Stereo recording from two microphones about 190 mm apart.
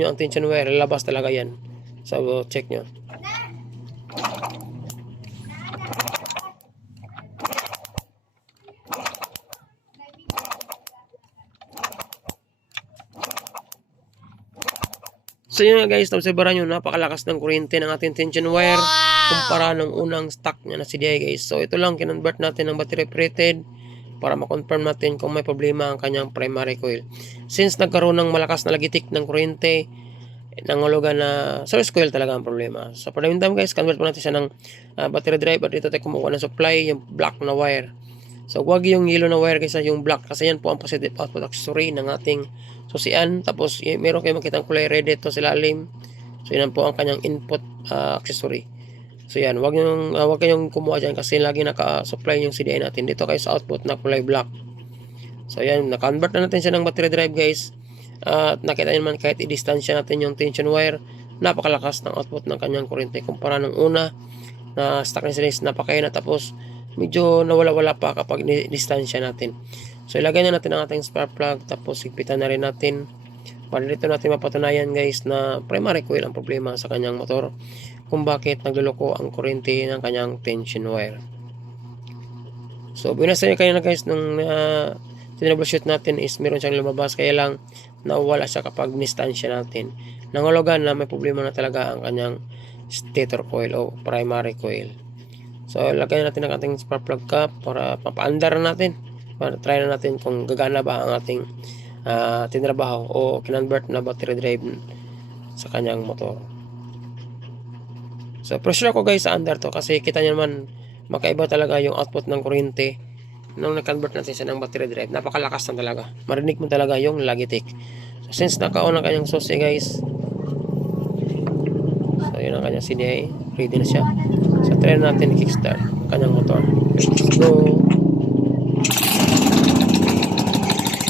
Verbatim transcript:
Ang tension wire, labas talaga yan. So, check nyo. So yun guys, obserbahan nyo, napakalakas ng kuryente ng ating tension wire kumpara ng unang stock niya na C D I guys. So ito lang, kinonvert natin ng battery operated para ma-confirm natin kung may problema ang kanyang primary coil. Since nagkaroon ng malakas na lagitik ng kuryente, nangulugan na source coil talaga ang problema. So for the meantime guys, convert po natin siya ng uh, battery drive at dito tayo kumuha ng supply, yung black na wire. So wag yung yellow na wire kaysa yung black, kasi yan po ang positive output accessory ng ating susian. Tapos y- meron kayo makitang kulay red dito sa ilalim. So yan po ang kanyang input uh, accessory. So yan, wag yung uh, wag kayong kumuha diyan kasi lagi naka-supply yung C D I natin. Dito kayo sa output na kulay black. So yan, na-convert na natin siya ng battery drive guys. At uh, nakita niyo naman kahit i-distansya natin yung tension wire, napakalakas ng output ng kanyang kuryente kumpara nung una na stock na series, napakahina, tapos medyo nawala-wala pa kapag i-distansya natin. So ilagay na natin ang ating spark plug, tapos higpitan na rin natin para dito natin mapatunayan guys na primary coil ang problema sa kanyang motor, kung bakit nagluloko ang kuryente ng kanyang tension wire. So binasa niya kanina guys nung uh, tinroubleshoot natin is meron siyang lumabas, kaya lang nawala siya kapag distansya natin. Nangulugan na may problema na talaga ang kanyang stator coil o primary coil. So lagay natin ang ating spark plug cap para papaandar natin, para try na natin kung gagana ba ang ating uh, tinrabaho o kinonvert na battery drive sa kanyang motor. So pressure ako guys sa under to kasi kita nyo naman makaiba talaga yung output ng kuryente nung na-convert natin siya ng battery drive. Napakalakas na talaga, marinig mo talaga yung lagitik. So since naka-on ang kanyang susi guys, so yun ang kanyang C D I, ready na siya. So try natin i-kickstart ang kanyang motor. So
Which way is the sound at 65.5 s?
Centre (ahead or behind).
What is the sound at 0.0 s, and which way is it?
Speech, centre (ahead or behind).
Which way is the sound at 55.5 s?
5° right (ahead or behind).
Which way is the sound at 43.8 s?
5° right (ahead or behind).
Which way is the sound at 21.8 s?
Centre (ahead or behind).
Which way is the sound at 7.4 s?
10° right (ahead or behind).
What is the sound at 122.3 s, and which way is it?
Speech, centre (ahead or behind).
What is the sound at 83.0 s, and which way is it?
Speech, 5° right (ahead or behind).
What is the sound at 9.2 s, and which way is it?
Typewriter, 5° right (ahead or behind).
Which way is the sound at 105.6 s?
Centre (ahead or behind).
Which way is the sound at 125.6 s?
5° right (ahead or behind).